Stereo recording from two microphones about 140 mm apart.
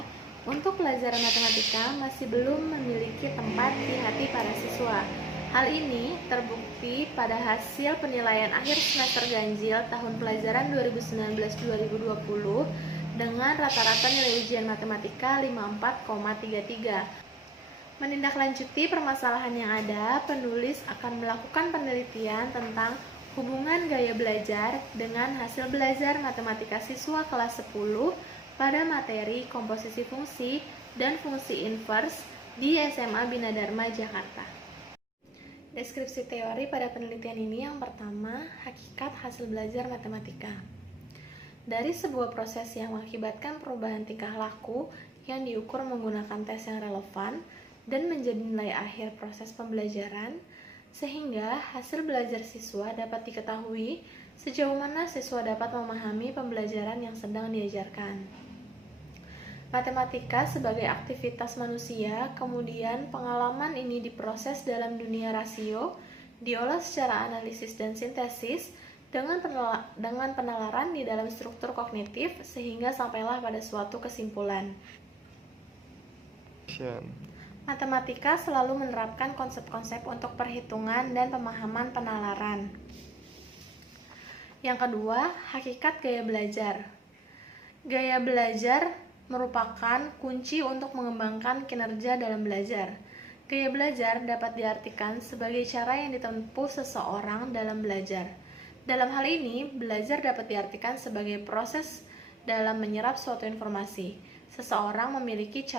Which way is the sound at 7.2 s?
30° left (ahead or behind).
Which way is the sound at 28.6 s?
25° left (ahead or behind).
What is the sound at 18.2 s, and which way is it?
A woman's voice, 25° left (ahead or behind).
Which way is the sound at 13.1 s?
30° left (ahead or behind).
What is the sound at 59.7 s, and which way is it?
A woman's voice, 25° left (ahead or behind).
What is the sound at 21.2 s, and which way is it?
A woman's voice, 25° left (ahead or behind).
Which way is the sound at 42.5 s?
25° left (ahead or behind).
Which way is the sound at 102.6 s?
25° left (ahead or behind).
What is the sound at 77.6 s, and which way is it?
A woman's voice, 25° left (ahead or behind).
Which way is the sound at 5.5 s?
25° left (ahead or behind).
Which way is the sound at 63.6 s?
30° left (ahead or behind).